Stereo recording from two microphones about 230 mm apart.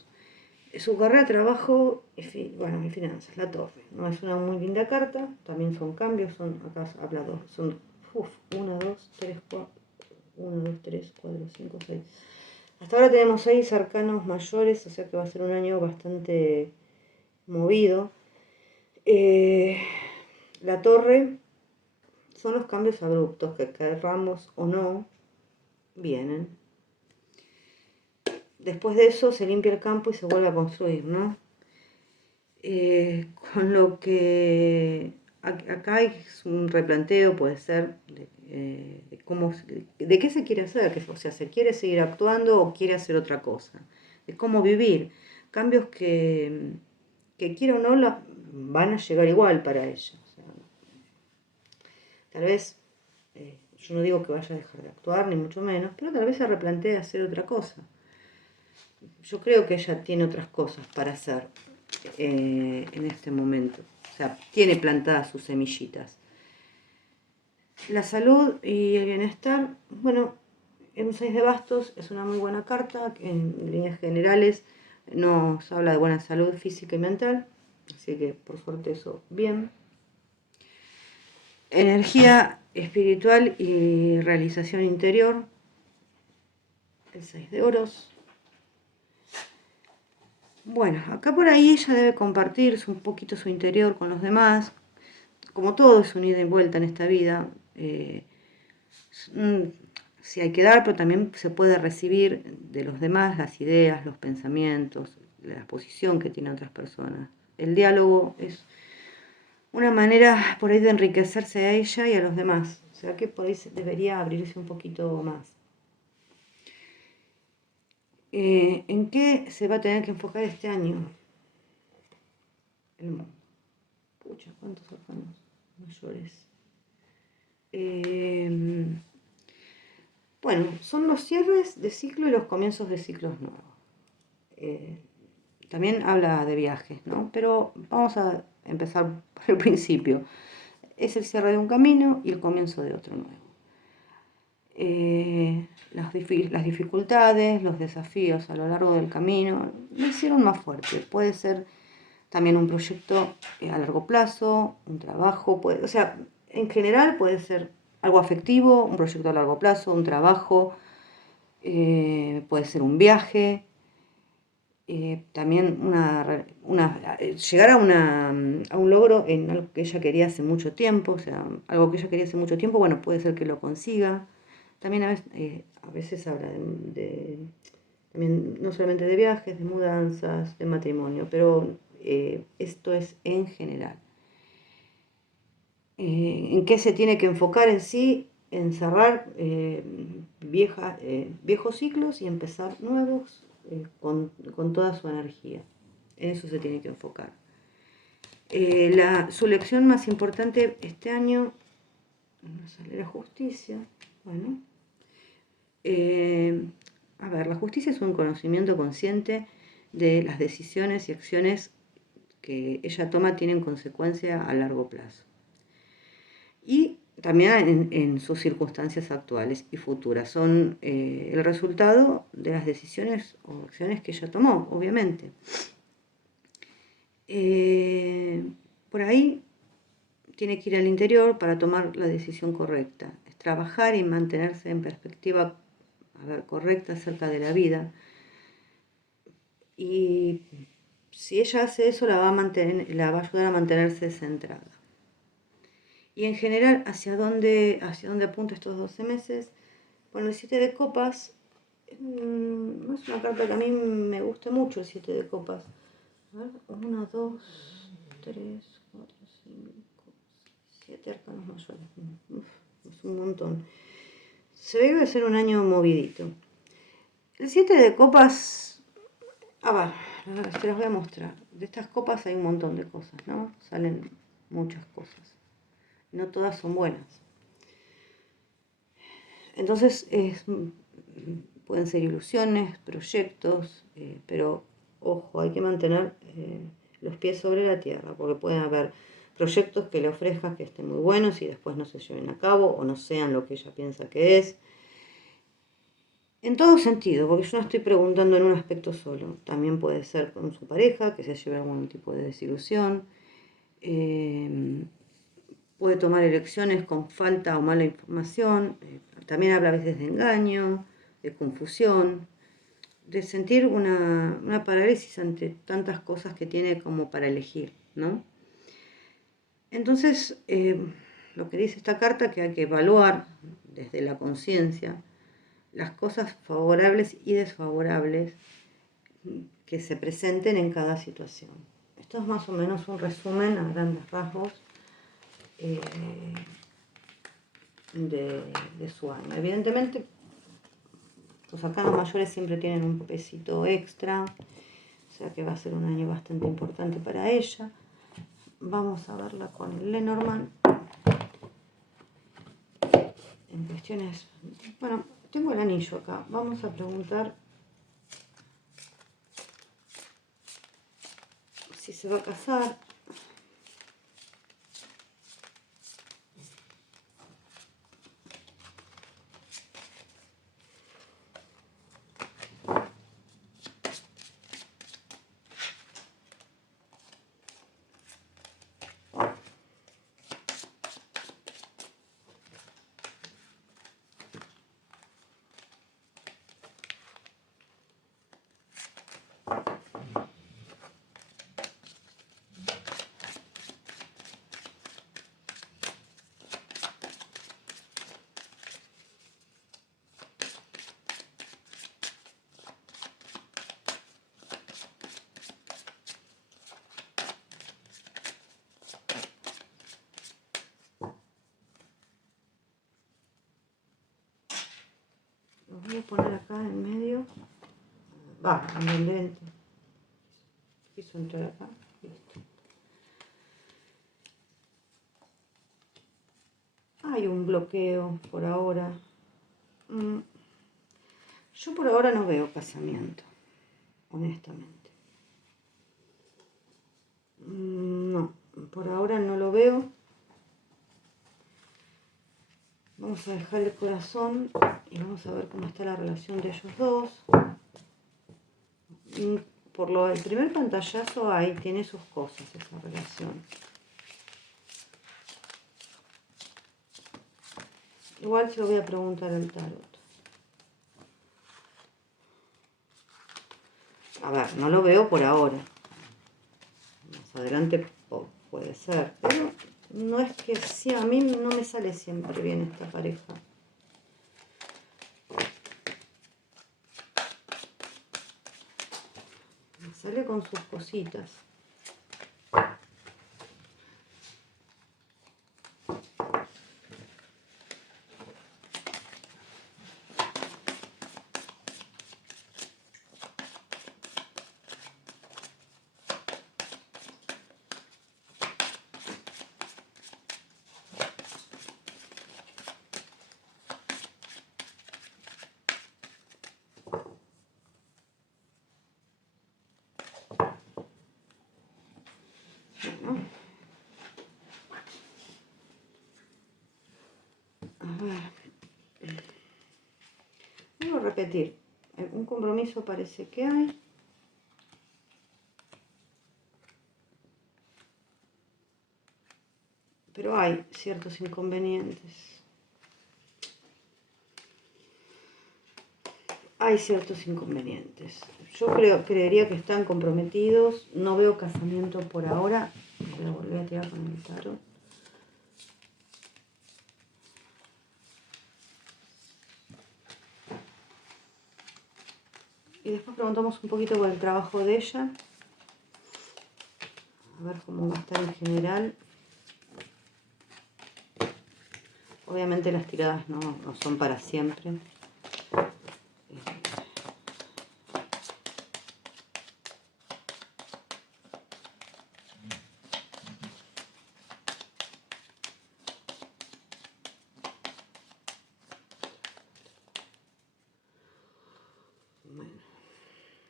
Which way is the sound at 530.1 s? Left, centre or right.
Left.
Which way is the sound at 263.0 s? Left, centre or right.
Left.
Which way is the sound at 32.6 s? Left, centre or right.
Left.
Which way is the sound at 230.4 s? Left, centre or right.
Left.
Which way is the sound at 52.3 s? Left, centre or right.
Left.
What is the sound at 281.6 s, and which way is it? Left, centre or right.
Speech, left.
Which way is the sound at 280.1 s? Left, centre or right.
Left.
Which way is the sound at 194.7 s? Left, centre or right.
Left.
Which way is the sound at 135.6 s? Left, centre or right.
Left.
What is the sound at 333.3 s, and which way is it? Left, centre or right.
Speech, centre.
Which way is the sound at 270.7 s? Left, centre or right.
Left.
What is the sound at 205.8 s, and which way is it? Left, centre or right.
Speech, left.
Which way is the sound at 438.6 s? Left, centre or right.
Left.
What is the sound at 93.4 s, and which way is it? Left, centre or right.
Speech, left.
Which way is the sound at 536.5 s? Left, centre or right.
Left.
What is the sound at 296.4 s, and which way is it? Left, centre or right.
Speech, left.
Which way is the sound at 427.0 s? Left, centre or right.
Left.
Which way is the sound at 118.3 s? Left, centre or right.
Left.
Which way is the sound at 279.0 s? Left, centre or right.
Left.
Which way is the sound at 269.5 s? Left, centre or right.
Left.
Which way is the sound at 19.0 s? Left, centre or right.
Left.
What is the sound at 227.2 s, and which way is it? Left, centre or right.
Speech, left.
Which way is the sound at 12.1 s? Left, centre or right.
Left.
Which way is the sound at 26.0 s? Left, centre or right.
Left.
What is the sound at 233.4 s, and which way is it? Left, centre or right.
Speech, left.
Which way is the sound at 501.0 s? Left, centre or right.
Centre.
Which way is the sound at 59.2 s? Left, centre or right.
Left.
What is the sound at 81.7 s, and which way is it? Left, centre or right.
Speech, left.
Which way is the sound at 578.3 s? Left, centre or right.
Centre.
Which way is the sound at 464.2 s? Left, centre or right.
Left.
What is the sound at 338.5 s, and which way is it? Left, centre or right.
Speech, centre.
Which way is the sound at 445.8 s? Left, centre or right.
Left.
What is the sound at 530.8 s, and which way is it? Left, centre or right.
Speech, left.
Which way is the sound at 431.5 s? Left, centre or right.
Left.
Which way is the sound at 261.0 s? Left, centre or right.
Left.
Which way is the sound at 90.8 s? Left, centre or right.
Left.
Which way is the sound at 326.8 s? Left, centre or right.
Left.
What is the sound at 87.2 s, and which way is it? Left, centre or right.
Speech, left.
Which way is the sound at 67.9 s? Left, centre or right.
Left.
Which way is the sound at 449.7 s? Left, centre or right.
Left.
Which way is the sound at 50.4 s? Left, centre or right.
Left.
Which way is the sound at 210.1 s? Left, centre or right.
Left.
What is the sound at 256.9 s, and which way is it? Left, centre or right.
Speech, left.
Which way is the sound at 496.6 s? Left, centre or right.
Centre.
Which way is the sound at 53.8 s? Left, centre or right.
Left.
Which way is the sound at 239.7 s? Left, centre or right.
Left.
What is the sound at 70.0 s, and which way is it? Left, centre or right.
Speech, left.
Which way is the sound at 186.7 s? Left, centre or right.
Left.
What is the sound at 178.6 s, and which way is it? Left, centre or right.
A woman's voice, left.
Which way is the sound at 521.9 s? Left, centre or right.
Left.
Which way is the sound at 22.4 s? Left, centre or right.
Left.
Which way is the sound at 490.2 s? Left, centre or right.
Centre.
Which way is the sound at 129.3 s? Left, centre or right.
Left.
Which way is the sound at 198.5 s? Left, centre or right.
Left.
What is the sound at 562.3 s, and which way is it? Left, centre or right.
Speech, left.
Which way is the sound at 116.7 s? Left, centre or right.
Left.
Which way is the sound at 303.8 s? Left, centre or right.
Left.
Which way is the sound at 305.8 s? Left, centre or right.
Left.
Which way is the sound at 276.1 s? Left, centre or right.
Left.